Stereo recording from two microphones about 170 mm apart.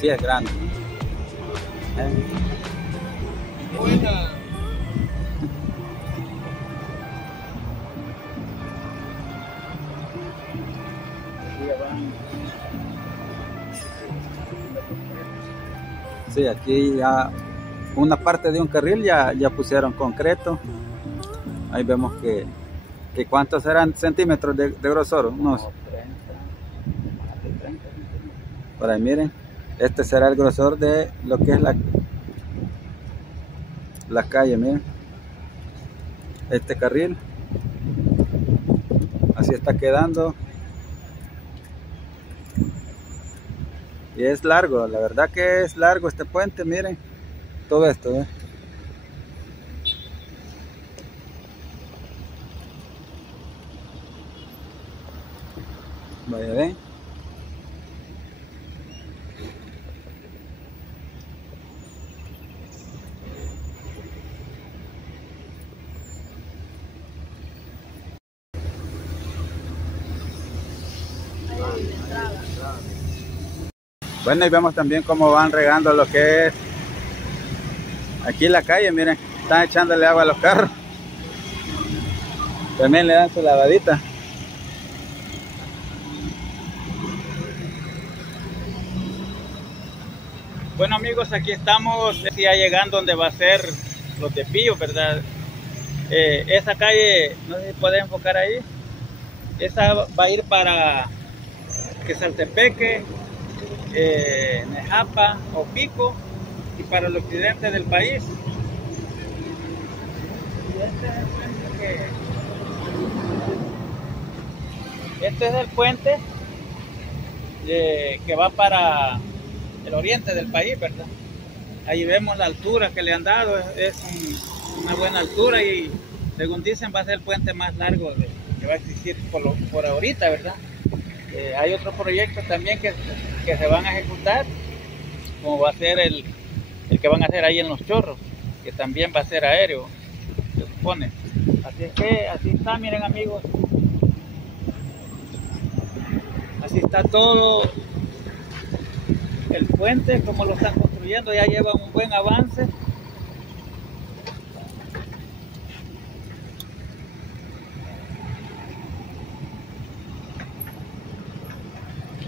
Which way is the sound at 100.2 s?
30° right (ahead or behind).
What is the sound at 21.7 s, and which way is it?
Speech, centre (ahead or behind).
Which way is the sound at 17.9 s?
15° right (ahead or behind).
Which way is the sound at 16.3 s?
5° left (ahead or behind).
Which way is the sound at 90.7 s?
Centre (ahead or behind).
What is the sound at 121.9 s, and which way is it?
Speech, 65° right (ahead or behind).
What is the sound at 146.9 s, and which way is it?
Speech, 90° right.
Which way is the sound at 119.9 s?
50° right (ahead or behind).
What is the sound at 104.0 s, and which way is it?
Speech, 70° right (ahead or behind).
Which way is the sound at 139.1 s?
5° right (ahead or behind).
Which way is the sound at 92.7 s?
5° right (ahead or behind).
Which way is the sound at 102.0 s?
90° right.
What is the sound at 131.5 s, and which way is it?
Speech, 20° right (ahead or behind).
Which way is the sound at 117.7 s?
20° right (ahead or behind).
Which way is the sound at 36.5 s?
5° right (ahead or behind).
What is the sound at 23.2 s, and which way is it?
Speech, 10° right (ahead or behind).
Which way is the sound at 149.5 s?
55° right (ahead or behind).